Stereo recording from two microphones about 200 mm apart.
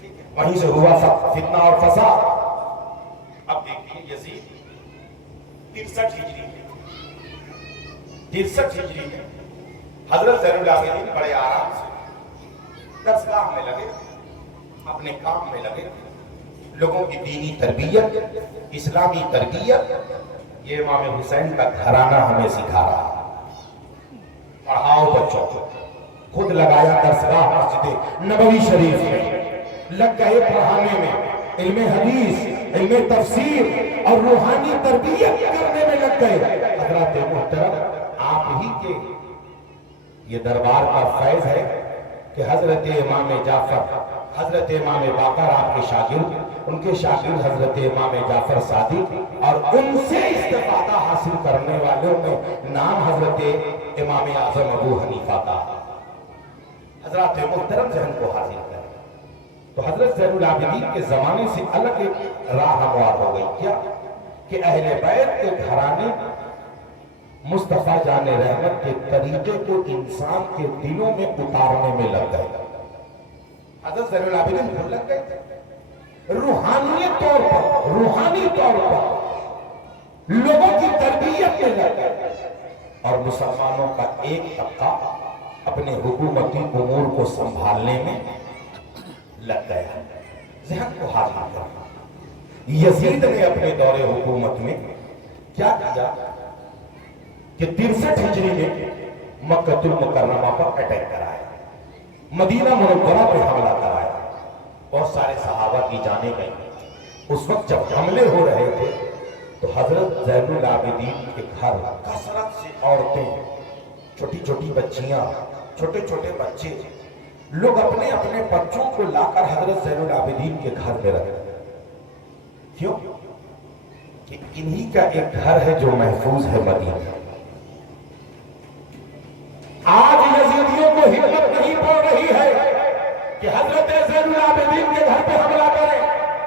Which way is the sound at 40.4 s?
60° right (ahead or behind).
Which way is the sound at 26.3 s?
60° right (ahead or behind).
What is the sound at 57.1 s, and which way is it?
Speech, 60° right (ahead or behind).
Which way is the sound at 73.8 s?
60° right (ahead or behind).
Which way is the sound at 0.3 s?
60° right (ahead or behind).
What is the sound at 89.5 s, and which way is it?
A man's voice, 60° right (ahead or behind).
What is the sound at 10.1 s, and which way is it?
A man's voice, 60° right (ahead or behind).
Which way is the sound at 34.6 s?
65° right (ahead or behind).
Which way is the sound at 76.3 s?
60° right (ahead or behind).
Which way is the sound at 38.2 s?
60° right (ahead or behind).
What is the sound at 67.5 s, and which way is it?
Speech, 60° right (ahead or behind).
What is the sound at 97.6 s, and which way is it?
A man's voice, 60° right (ahead or behind).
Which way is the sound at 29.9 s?
60° right (ahead or behind).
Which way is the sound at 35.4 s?
60° right (ahead or behind).